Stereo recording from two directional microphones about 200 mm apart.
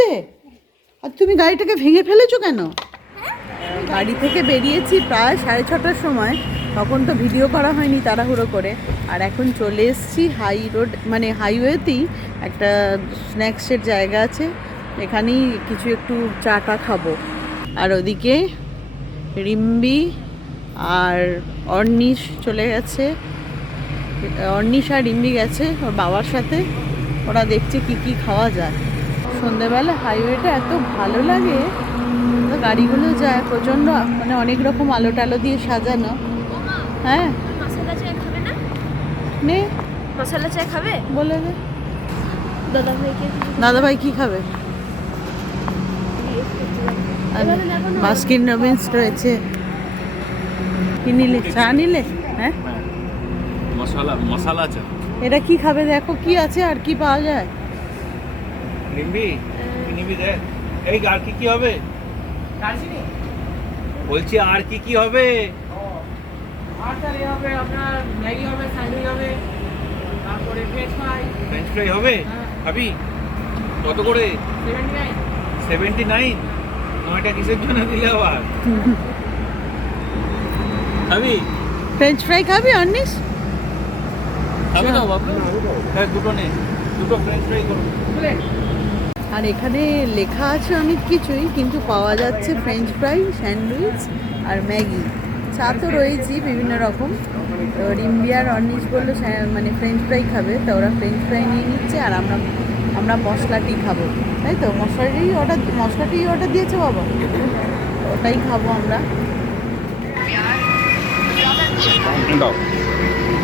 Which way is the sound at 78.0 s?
50° right (ahead or behind).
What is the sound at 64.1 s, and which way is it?
Speech, 50° right (ahead or behind).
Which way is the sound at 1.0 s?
15° right (ahead or behind).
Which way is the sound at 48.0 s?
5° right (ahead or behind).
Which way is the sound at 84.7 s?
35° left (ahead or behind).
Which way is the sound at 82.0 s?
5° left (ahead or behind).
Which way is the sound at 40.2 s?
15° right (ahead or behind).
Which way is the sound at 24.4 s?
Centre (ahead or behind).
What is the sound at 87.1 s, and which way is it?
Speech, 30° right (ahead or behind).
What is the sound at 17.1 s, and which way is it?
Speech, 10° left (ahead or behind).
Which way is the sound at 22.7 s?
Centre (ahead or behind).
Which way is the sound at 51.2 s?
5° right (ahead or behind).